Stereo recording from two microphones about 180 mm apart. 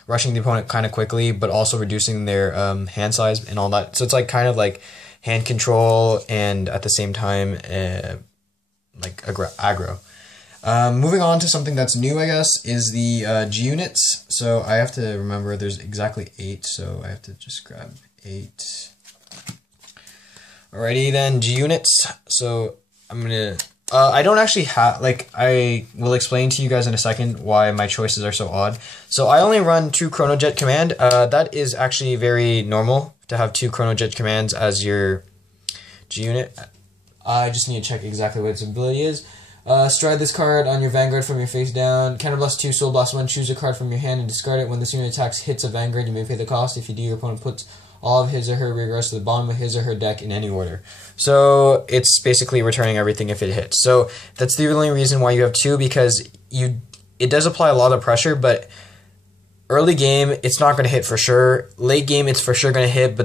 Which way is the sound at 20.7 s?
Centre (ahead or behind).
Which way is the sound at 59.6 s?
Centre (ahead or behind).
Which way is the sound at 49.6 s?
35° right (ahead or behind).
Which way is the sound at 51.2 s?
Centre (ahead or behind).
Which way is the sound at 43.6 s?
35° right (ahead or behind).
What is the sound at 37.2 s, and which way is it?
Speech, 30° right (ahead or behind).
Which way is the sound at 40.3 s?
35° right (ahead or behind).